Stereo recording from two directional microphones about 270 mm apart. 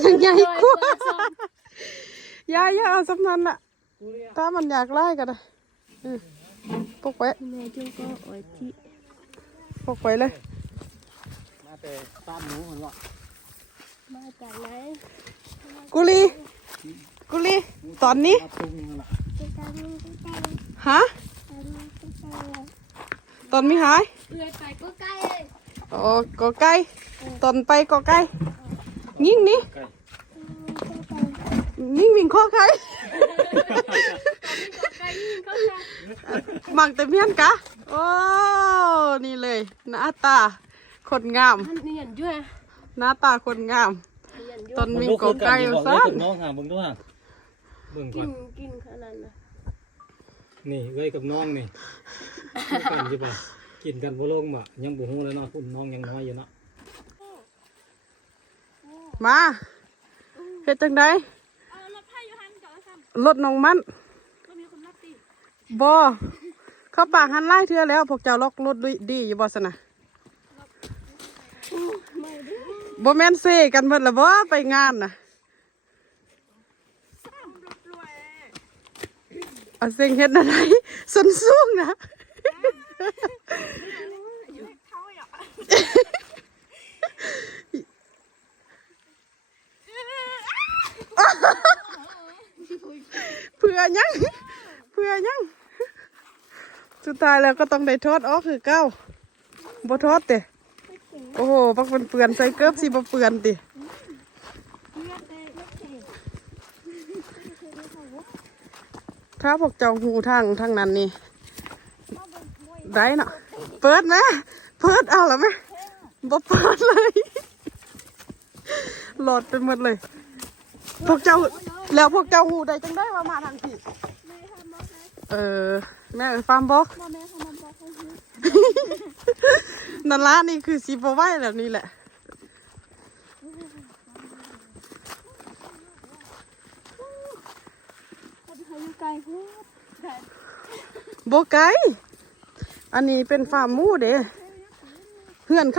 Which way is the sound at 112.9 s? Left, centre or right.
Centre.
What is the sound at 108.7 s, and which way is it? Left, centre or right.
Horse, centre.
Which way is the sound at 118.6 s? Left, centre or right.
Centre.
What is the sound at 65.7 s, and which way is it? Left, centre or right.
Speech, centre.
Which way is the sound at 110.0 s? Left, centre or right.
Centre.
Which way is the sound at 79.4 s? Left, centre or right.
Left.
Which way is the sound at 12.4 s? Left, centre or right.
Centre.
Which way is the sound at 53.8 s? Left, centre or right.
Right.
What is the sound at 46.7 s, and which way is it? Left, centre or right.
Speech, right.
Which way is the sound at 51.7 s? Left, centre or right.
Centre.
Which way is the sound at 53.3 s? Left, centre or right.
Centre.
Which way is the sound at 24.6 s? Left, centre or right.
Left.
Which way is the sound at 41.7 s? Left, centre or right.
Centre.